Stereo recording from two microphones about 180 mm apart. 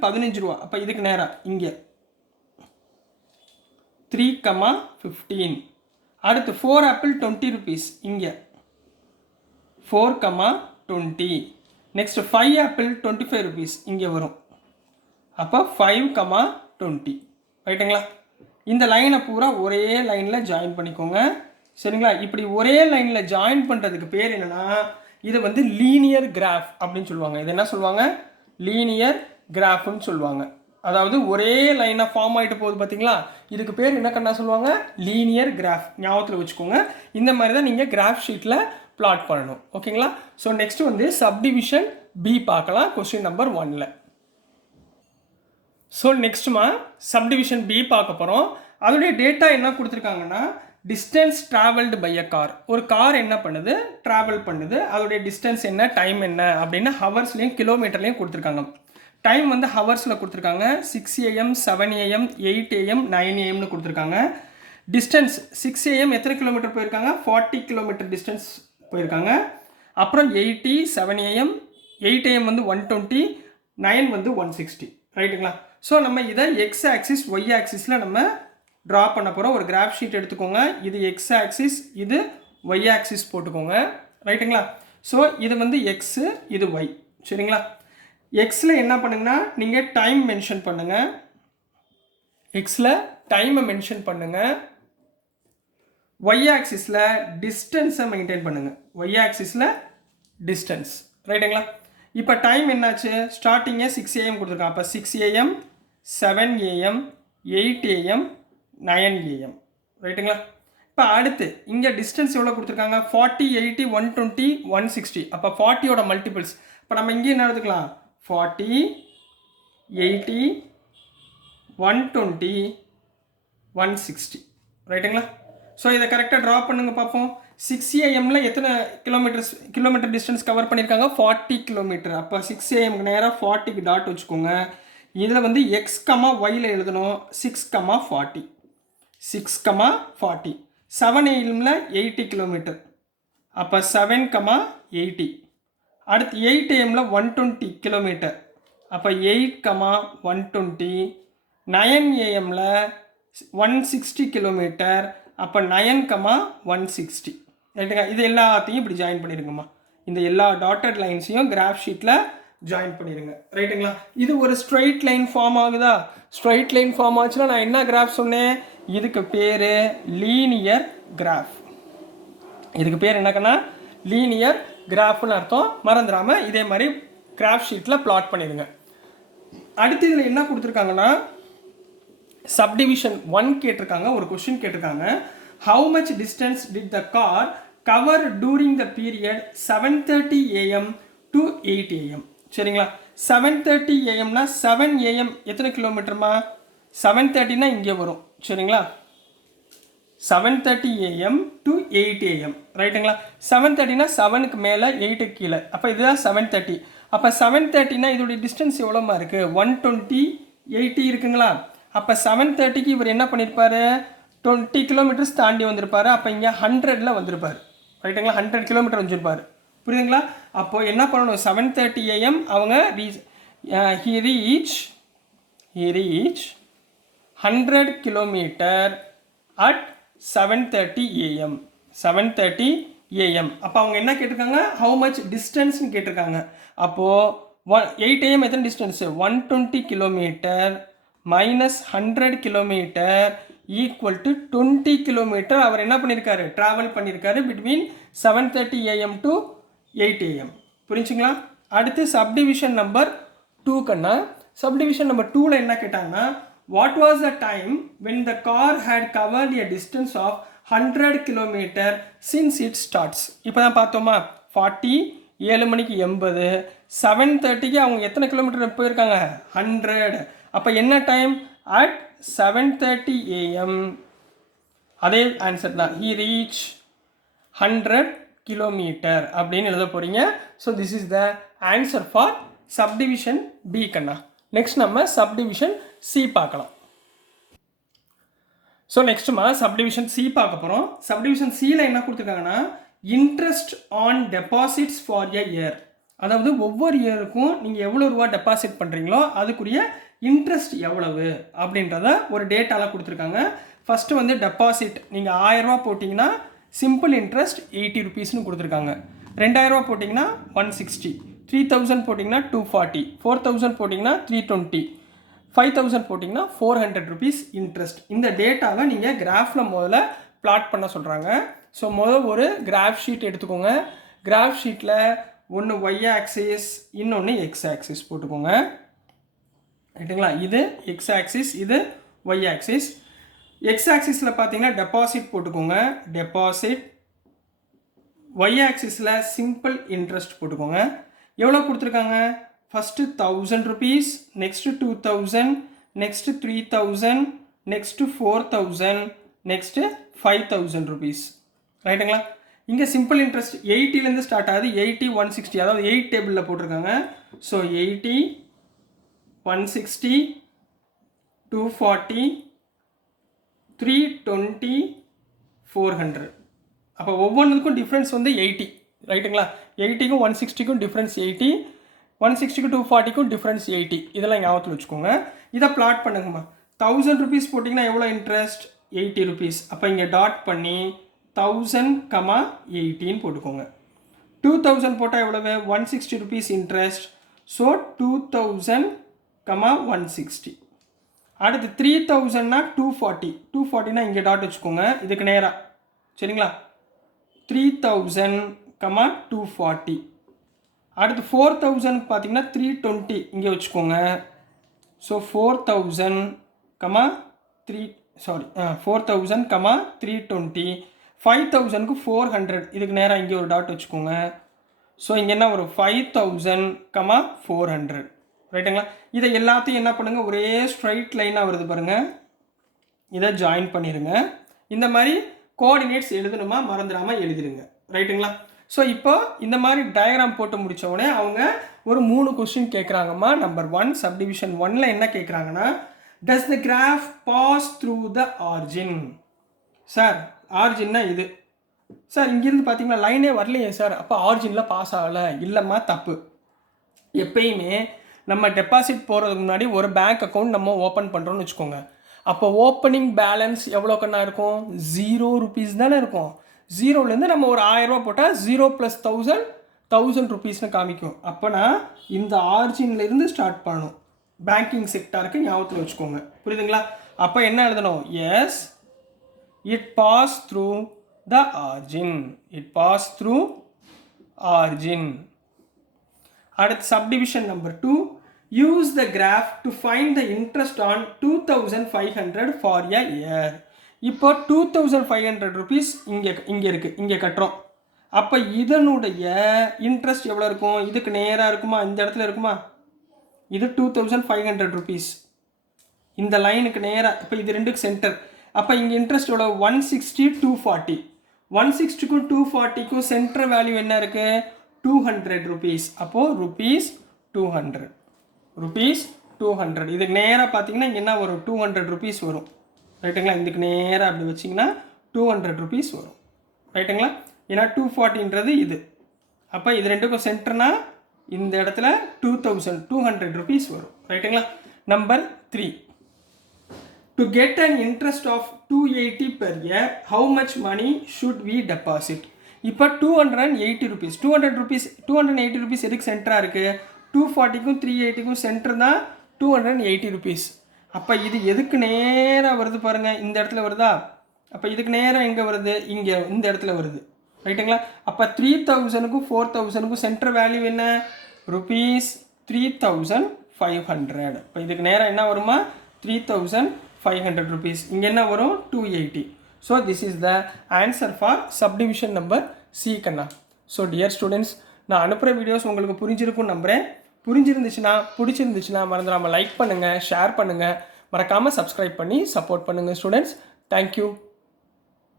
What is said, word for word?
பதினஞ்சு ரூபா. அப்போ இதுக்கு நேராக இங்கே த்ரீ கமா ஃபிஃப்டீன். அடுத்து ஃபோர் ஆப்பிள் டுவெண்ட்டி ருபீஸ், இங்கே four comma twenty. Next five apple twenty five rupees இங்கே வரும். அப்போ ஃபைவ் கமா டுவெண்ட்டி. ரைட்டுங்களா? இந்த லைனை பூரா ஒரே லைனில் ஜாயின் பண்ணிக்கோங்க. சரிங்களா? இப்படி ஒரே லைனில் ஜாயின் பண்ணுறதுக்கு பேர் என்னென்னா, இது வந்து லீனியர் கிராஃப் அப்படின்னு சொல்லுவாங்க. இது என்ன சொல்லுவாங்க? லீனியர் கிராஃப்னு சொல்லுவாங்க. அதாவது ஒரே லைனாக ஃபார்ம் ஆகிட்டு போகுது பார்த்தீங்களா, இதுக்கு பேர் என்ன கண்ணா சொல்லுவாங்க? Linear graph. ஞாபகத்தில் வச்சுக்கோங்க. இந்த மாதிரி தான் நீங்கள் கிராஃப் ஷீட்டில் பிளாட் பண்ணணும். ஓகேங்களா? ஸோ நெக்ஸ்ட் வந்து சப்டிவிஷன் பி பார்க்கலாம் கொஸ்டின் நம்பர் ஒன்ல. ஸோ நெக்ஸ்ட்டுமா சப்டிவிஷன் பி பார்க்க போகிறோம். அதோடைய டேட்டா என்ன கொடுத்துருக்காங்கன்னா, distance travelled by a car. ஒரு கார் என்ன பண்ணுது? ட்ராவல் பண்ணுது. அதோடைய டிஸ்டன்ஸ் என்ன, டைம் என்ன அப்படின்னு ஹவர்ஸ்லேயும் கிலோமீட்டர்லேயும் கொடுத்துருக்காங்க. டைம் வந்து ஹவர்ஸில் கொடுத்துருக்காங்க. Six AM, seven AM, eight AM, nine ஏஎம்னு கொடுத்துருக்காங்க. டிஸ்டன்ஸ் சிக்ஸ் ஏஎம் எத்தனை கிலோமீட்டர் போயிருக்காங்க? ஃபார்ட்டி கிலோமீட்டர் டிஸ்டன்ஸ் போயிருக்காங்க. அப்புறம் eighty, seven AM, eight AM வந்து ஒன் டுவெண்ட்டி, நைன் வந்து ஒன் சிக்ஸ்டி. ரைட்டுங்களா? ஸோ நம்ம இதை எக்ஸ் ஆக்சிஸ் ஒய் ஆக்சிஸில் நம்ம ட்ரா பண்ண போகிறோம். ஒரு கிராஃப் ஷீட் எடுத்துக்கோங்க. இது எக்ஸ் ஆக்சிஸ், இது ஒய் ஆக்சிஸ் போட்டுக்கோங்க. ரைட்டுங்களா? ஸோ இது வந்து எக்ஸு, இது ஒய். சரிங்களா? எக்ஸில் என்ன பண்ணுங்கன்னா, நீங்கள் டைம் மென்ஷன் பண்ணுங்கள். எக்ஸில் டைமை மென்ஷன் பண்ணுங்கள். ஒய் ஆக்சிஸில் டிஸ்டன்ஸை மெயின்டைன் பண்ணுங்கள். Y ஆக்சிஸில் distance. ரைட்டுங்களா? இப்போ டைம் என்னாச்சு? ஸ்டார்டிங்கே சிக்ஸ் ஏஎம் கொடுத்துருக்கான். அப்போ six AM, seven AM, eight AM, nine AM. ரைட்டுங்களா? இப்போ அடுத்து இங்கே டிஸ்டன்ஸ் எவ்வளோ கொடுத்துருக்காங்க? Forty, eighty, one twenty, one sixty. அப்போ ஃபார்ட்டியோட மல்டிபிள்ஸ். இப்போ நம்ம இங்கே என்ன எடுத்துக்கலாம்? Forty, eighty, one twenty, one sixty. ரைட்டுங்களா? ஸோ இதை கரெக்டாக ட்ரா பண்ணுங்க பார்ப்போம். சிக்ஸ் ஏஎம்மில் எத்தனை கிலோமீட்டர்ஸ் கிலோமீட்டர் டிஸ்டன்ஸ் கவர் பண்ணியிருக்காங்க? Forty kilometre. அப்போ சிக்ஸ் ஏஎம்க்கு நேராக ஃபார்ட்டிக்கு டாட் வச்சுக்கோங்க. இதில் வந்து எக்ஸ் கமா ஒயில் எழுதணும். Six comma forty, six comma forty. Seven ஏஎம்மில் eighty kilometre. அப்போ செவன் கமா எயிட்டி. அடுத்து எயிட் ஏஎம்மில் ஒன் டுவெண்ட்டி கிலோமீட்டர். அப்போ eight comma one twenty. Nine ஏஎம்மில் one sixty kilometre. அப்போ நைன் கமா ஒன் சிக்ஸ்டி. ரைட்டுங்க? இது எல்லாத்தையும் இப்படி join பண்ணிடுங்கம்மா. இந்த எல்லா டாட்டட் லைன்ஸையும் கிராஃப் ஷீட்டில் ஜாயின் பண்ணிடுங்க. ரைட்டுங்களா? இது ஒரு ஸ்ட்ரைட் லைன் ஃபார்ம் ஆகுதா? ஸ்ட்ரைட் லைன் ஃபார்ம் ஆச்சுன்னா நான் என்ன கிராஃப் சொன்னேன்? இதுக்கு பேர் லீனியர் கிராஃப். இதுக்கு பேர் என்னக்கன்னா லீனியர் கிராஃப்னு அர்த்தம். மறந்துடாமல் இதே மாதிரி கிராஃப் ஷீட்டில் பிளாட் பண்ணிடுங்க. அடுத்து இதில் என்ன கொடுத்துருக்காங்கன்னா, சப்டிவிஷன் ஒன் கேட்டிருக்காங்க. ஒரு கொஸ்டின் கேட்டிருக்காங்க. How much distance did the car cover during the period seven thirty AM to eight AM. சரிங்களா? செவன் தேர்ட்டி ஏஎம்னா செவன் ஏஎம் எத்தனை கிலோமீட்டர்மா? செவன் தேர்ட்டினா இங்கே வரும். சரிங்களா? Seven thirty AM to eight AM. ரைட்டுங்களா? செவன் தேர்ட்டினா செவனுக்கு மேலே எயிட்டுக்கு கீழே. அப்போ இதுதான் செவன் தேர்ட்டி. அப்போ செவன் தேர்ட்டினா இதோடைய டிஸ்டன்ஸ் எவ்வளோமா இருக்குது? ஒன் டுவெண்ட்டி, எயிட்டி இருக்குங்களா? அப்போ செவன் தேர்ட்டிக்கு இவர் என்ன பண்ணியிருப்பார்? டுவெண்ட்டி கிலோமீட்டர்ஸ் தாண்டி வந்திருப்பார். அப்போ இங்கே ஹண்ட்ரடில் வந்திருப்பார். ரைட்டுங்களா? Hundred kilometre வந்துருப்பார். புரியுதுங்களா? அப்போது என்ன பண்ணணும்? செவன் தேர்ட்டி ஏஎம் அவங்க reach he reach he reach hundred kilometer at seven thirty AM. Seven thirty AM. அப்போ அவங்க என்ன கேட்டிருக்காங்க? ஹவு மச் டிஸ்டன்ஸ்னு கேட்டிருக்காங்க. அப்போது ஒன் எயிட் ஏஎம் எத்தனை distance? One twenty kilometre minus hundred kilometre equal to twenty kilometre அவர் என்ன பண்ணியிருக்காரு? ட்ராவல் பண்ணியிருக்காரு between seven thirty AM to eight AM. புரிஞ்சுங்களா? அடுத்து சப்டிவிஷன் நம்பர் டூ கண்ணா. சப்டிவிஷன் நம்பர் டூவில் என்ன கேட்டாங்கன்னா, what was the time when the car had covert a distance of hundred kilometre since it starts. இப்போ தான் பார்த்தோமா? ஃபார்ட்டி, ஏழு மணிக்கு எண்பது, செவன் தேர்ட்டிக்கு அவங்க எத்தனை கிலோமீட்டர் போயிருக்காங்க? ஹண்ட்ரட். அப்போ என்ன time? At seven thirty AM. அதே ஆன்சர் தான். ஹி ரீச் ஹண்ட்ரட் கிலோமீட்டர் அப்படின்னு எழுத போகிறீங்க. So this is the answer for subdivision B Kanna. Next நம்ம சப்டிவிஷன் சி பார்க்கலாம். ஸோ நெக்ஸ்ட்டுமா சப்டிவிஷன் சி பார்க்க போகிறோம். சப்டிவிஷன் சியில் என்ன கொடுத்துருக்காங்கன்னா interest on deposits for a year, அதாவது ஒவ்வொரு இயருக்கும் நீங்கள் எவ்வளோ ரூபா டெபாசிட் பண்ணுறீங்களோ அதுக்குரிய இன்ட்ரெஸ்ட் எவ்வளவு அப்படின்றத ஒரு டேட்டாவில் கொடுத்துருக்காங்க. ஃபஸ்ட்டு வந்து டெபாசிட் நீங்கள் ஆயிரரூபா போட்டிங்கன்னா சிம்பிள் இன்ட்ரெஸ்ட் எயிட்டி ருபீஸ்னு கொடுத்துருக்காங்க. ரெண்டாயிரரூபா போட்டிங்கன்னா ஒன் சிக்ஸ்டி, த்ரீ தௌசண்ட் போட்டிங்கன்னா டூ ஃபார்ட்டி, ஃபோர் தௌசண்ட் போட்டிங்கன்னா த்ரீ டுவெண்ட்டி, ஃபைவ் தௌசண்ட் போட்டிங்கன்னா ஃபோர் ஹண்ட்ரட் ருபீஸ் இன்ட்ரெஸ்ட். இந்த டேட்டாவை நீங்கள் கிராஃபில் முதல்ல பிளாட் பண்ண சொல்கிறாங்க. ஸோ முதல் ஒரு கிராஃப் ஷீட் எடுத்துக்கோங்க. கிராஃப் ஷீட்டில் ஒன்று ஒய் ஆக்சிஸ், இன்னொன்று எக்ஸ் ஆக்சிஸ் போட்டுக்கோங்க. ரைட்டுங்களா? இது எக்ஸ் ஆக்சிஸ், இது ஒய் ஆக்சிஸ். எக்ஸ் ஆக்சிஸில் பார்த்தீங்கன்னா டெபாசிட் போட்டுக்கோங்க, டெபாசிட். ஒய் ஆக்சிஸில் சிம்பிள் இன்ட்ரெஸ்ட் போட்டுக்கோங்க. எவ்வளோ கொடுத்துருக்காங்க? First thousand rupees, next two thousand, next three thousand, next four thousand, next five thousand rupees. ரைட்டுங்களா? இங்கே சிம்பிள் இன்ட்ரெஸ்ட் எயிட்டிலேருந்து ஸ்டார்ட் ஆகுது. எயிட்டி ஒன் சிக்ஸ்டி, அதாவது எயிட் டேபிளில் போட்டிருக்காங்க. So eighty, one sixty, two forty, three twenty, four hundred. அப்போ ஒவ்வொன்றுக்கும் difference வந்து eighty. ரைட்டுங்களா? எயிட்டிக்கும் one சிக்ஸ்டிக்கும் difference eighty, one சிக்ஸ்டிக்கும் two ஃபார்ட்டிக்கும் difference eighty. இதெல்லாம் ஞாபகத்தில் வச்சுக்கோங்க. இதை பிளாட் பண்ணுங்கம்மா. தௌசண்ட் ருபீஸ் போட்டிங்கன்னா எவ்வளோ இன்ட்ரெஸ்ட்? Eighty rupees. அப்போ இங்கே டாட் பண்ணி தௌசண்ட் கமா எயிட்டின்னு போட்டுக்கோங்க. டூ தௌசண்ட் போட்டால் எவ்வளவு? One sixty rupees interest. So two thousand comma one sixty. அடுத்து த்ரீ தௌசண்ட்னா டூ ஃபார்ட்டி, டூ ஃபார்ட்டினா இங்கே டாட் வச்சுக்கோங்க, இதுக்கு நேராக. சரிங்களா? Three thousand comma two forty. அடுத்து ஃபோர் தௌசண்ட் பார்த்தீங்கன்னா த்ரீ டுவெண்ட்டி இங்கே வச்சுக்கோங்க. So four thousand comma three sorry four thousand comma three twenty. Five தௌசண்ட்க்கு ஃபோர் ஹண்ட்ரட், இதுக்கு நேராக இங்கே ஒரு டாட் வச்சுக்கோங்க. ஸோ இங்கே என்ன ஒரு five thousand comma four hundred. ரைட்டுங்களா? இதை எல்லாத்தையும் என்ன பண்ணுங்கள், ஒரே ஸ்ட்ரைட் லைனாக வருது பாருங்கள், இதை ஜாயின் பண்ணிடுங்க. இந்த மாதிரி கோஆர்டினேட்ஸ் எழுதணுமா மறந்துடாமல் எழுதிடுங்க. ரைட்டுங்களா? ஸோ இப்போ இந்த மாதிரி டயக்ராம் போட்டு முடித்த உடனே அவங்க ஒரு மூணு கொஸ்டின் கேட்குறாங்கம்மா. நம்பர் ஒன், சப்டிவிஷன் ஒன்னில் என்ன கேட்குறாங்கன்னா, டஸ் த graph pass through the origin? Sir ஆர்ஜின்னா இது சார், இங்கிருந்து பார்த்தீங்கன்னா லைனே வரலையே சார், அப்போ ஆர்ஜினில் பாஸ் ஆகலை. இல்லைம்மா, தப்பு. எப்பயுமே நம்ம டெபாசிட் போகிறதுக்கு முன்னாடி ஒரு பேங்க் அக்கௌண்ட் நம்ம ஓப்பன் பண்ணுறோன்னு வச்சுக்கோங்க. அப்போ ஓப்பனிங் பேலன்ஸ் எவ்வளோ கண்ணா இருக்கும்? ஜீரோ ருபீஸ் தானே இருக்கும். ஜீரோலேருந்து நம்ம ஒரு ஆயிரரூபா போட்டால் ஜீரோ ப்ளஸ் தௌசண்ட் தௌசண்ட் ருபீஸ்னு காமிக்கும். அப்போனா இந்த ஆர்ஜின்லேருந்து ஸ்டார்ட் பண்ணணும். பேங்கிங் செக்டாருக்கு ஞாபகத்தில் வச்சுக்கோங்க. புரியுதுங்களா? அப்போ என்ன எழுதணும்? S, it pass through the origin. It pass through origin. அடுத்து subdivision number two, use the graph to find the interest on two thousand five hundred for a year. இப்போ two thousand five hundred rupees இங்கே இங்கே இருக்குது, இங்கே கட்டுறோம். அப்போ இதனுடைய interest எவ்வளோ இருக்கும்? இதுக்கு நேராக இருக்குமா? இந்த இடத்துல இருக்குமா? இது two thousand five hundred rupees இந்த லைனுக்கு நேராக. இப்போ இது ரெண்டுக்கு சென்டர். அப்போ இங்கே இன்ட்ரெஸ்ட் எவ்வளோ? One sixty, two forty. One சிக்ஸ்டிக்கும் two ஃபார்ட்டிக்கும் centre value என்ன இருக்குது? Two hundred rupees. அப்போது rupees two hundred, rupees two hundred. இதுக்கு நேராக பார்த்தீங்கன்னா இங்கே என்ன வரும்? டூ ஹண்ட்ரட் ருபீஸ் வரும். ரைட்டுங்களா? இதுக்கு நேராக அப்படி வச்சிங்கன்னா டூ ஹண்ட்ரட் ருபீஸ் வரும். ரைட்டுங்களா? ஏன்னா டூ ஃபார்ட்டின்றது இது. அப்போ இது ரெண்டுக்கும் சென்டர்னா இந்த இடத்துல two thousand two hundred rupees வரும். ரைட்டுங்களா? Number three, to get an interest of two eighty per year how much money should we deposit? இப்போ two hundred and eighty rupees two hundred rupees two hundred eighty rupees எதுக்கு சென்டராக இருக்குது? Two ஃபார்ட்டிக்கும் three எயிட்டிக்கும் centre தான் two hundred and eighty rupees. அப்போ இது எதுக்கு நேராக வருது பாருங்கள், இந்த இடத்துல வருதா? அப்போ இதுக்கு நேராக எங்கே வருது? இங்கே இந்த இடத்துல வருது. ரைட்டுங்களா? அப்போ த்ரீ தௌசண்ட்க்கும் ஃபோர் தௌசண்ட்க்கும் சென்டர் வேல்யூ என்ன? Rupees three thousand five hundred. இப்போ இதுக்கு நேராக என்ன வருமா? Three thousand five hundred rupees. இங்கே என்ன வரும்? Two eighty. So this is the answer for subdivision number C Kanna. So dear students, நான் அனுப்புகிற வீடியோஸ் உங்களுக்கு புரிஞ்சிருக்கும்னு நம்புகிறேன். புரிஞ்சிருந்துச்சுன்னா பிடிச்சிருந்துச்சுன்னா மறந்துடாமல் லைக் பண்ணுங்கள், ஷேர் பண்ணுங்கள், மறக்காமல் சப்ஸ்கிரைப் பண்ணி சப்போர்ட் பண்ணுங்கள் ஸ்டூடெண்ட்ஸ். தேங்க்யூ.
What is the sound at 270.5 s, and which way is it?
Speech, 40° right (ahead or behind).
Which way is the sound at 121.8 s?
60° right (ahead or behind).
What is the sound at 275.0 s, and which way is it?
Speech, 30° right (ahead or behind).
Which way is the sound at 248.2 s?
30° right (ahead or behind).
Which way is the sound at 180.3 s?
50° right (ahead or behind).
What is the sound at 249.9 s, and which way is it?
Speech, 45° right (ahead or behind).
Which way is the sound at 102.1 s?
55° right (ahead or behind).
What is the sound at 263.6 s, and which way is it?
Speech, 40° right (ahead or behind).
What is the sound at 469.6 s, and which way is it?
Speech, 45° right (ahead or behind).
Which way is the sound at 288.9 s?
25° right (ahead or behind).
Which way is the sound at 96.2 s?
55° right (ahead or behind).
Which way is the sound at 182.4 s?
40° right (ahead or behind).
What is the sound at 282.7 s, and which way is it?
Speech, 50° right (ahead or behind).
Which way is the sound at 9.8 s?
35° right (ahead or behind).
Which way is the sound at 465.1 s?
55° right (ahead or behind).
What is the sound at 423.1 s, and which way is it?
Speech, 40° right (ahead or behind).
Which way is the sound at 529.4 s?
55° right (ahead or behind).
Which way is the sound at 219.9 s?
55° right (ahead or behind).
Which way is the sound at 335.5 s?
40° right (ahead or behind).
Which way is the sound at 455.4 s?
45° right (ahead or behind).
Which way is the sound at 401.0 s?
35° right (ahead or behind).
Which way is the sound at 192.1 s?
40° right (ahead or behind).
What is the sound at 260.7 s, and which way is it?
Speech, 60° right (ahead or behind).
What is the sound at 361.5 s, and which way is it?
Speech, 55° right (ahead or behind).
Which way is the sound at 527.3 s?
55° right (ahead or behind).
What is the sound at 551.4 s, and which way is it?
Speech, 40° right (ahead or behind).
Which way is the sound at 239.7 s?
35° right (ahead or behind).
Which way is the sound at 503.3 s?
45° right (ahead or behind).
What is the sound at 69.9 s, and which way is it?
Speech, 55° right (ahead or behind).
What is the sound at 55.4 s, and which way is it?
Speech, 60° right (ahead or behind).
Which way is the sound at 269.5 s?
55° right (ahead or behind).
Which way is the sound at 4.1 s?
35° right (ahead or behind).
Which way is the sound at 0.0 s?
35° right (ahead or behind).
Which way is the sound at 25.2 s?
50° right (ahead or behind).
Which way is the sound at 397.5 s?
40° right (ahead or behind).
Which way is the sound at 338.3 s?
50° right (ahead or behind).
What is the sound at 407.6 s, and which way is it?
Speech, 40° right (ahead or behind).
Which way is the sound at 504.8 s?
50° right (ahead or behind).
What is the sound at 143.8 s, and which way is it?
A man's voice, 45° right (ahead or behind).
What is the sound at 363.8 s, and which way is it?
Speech, 55° right (ahead or behind).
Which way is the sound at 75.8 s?
55° right (ahead or behind).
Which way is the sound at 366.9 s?
55° right (ahead or behind).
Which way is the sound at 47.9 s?
45° right (ahead or behind).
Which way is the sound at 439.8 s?
40° right (ahead or behind).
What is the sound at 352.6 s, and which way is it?
Speech, 55° right (ahead or behind).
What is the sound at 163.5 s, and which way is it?
A man's voice, 55° right (ahead or behind).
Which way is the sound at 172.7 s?
35° right (ahead or behind).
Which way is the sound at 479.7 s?
55° right (ahead or behind).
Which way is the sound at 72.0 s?
55° right (ahead or behind).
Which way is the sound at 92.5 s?
45° right (ahead or behind).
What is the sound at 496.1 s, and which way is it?
Speech, 35° right (ahead or behind).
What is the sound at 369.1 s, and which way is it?
Speech, 30° right (ahead or behind).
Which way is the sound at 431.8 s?
50° right (ahead or behind).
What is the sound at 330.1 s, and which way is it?
Speech, 50° right (ahead or behind).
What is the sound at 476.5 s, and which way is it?
A woman's voice, 45° right (ahead or behind).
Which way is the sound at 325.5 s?
50° right (ahead or behind).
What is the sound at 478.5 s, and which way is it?
A woman's voice, 50° right (ahead or behind).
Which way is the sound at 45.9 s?
40° right (ahead or behind).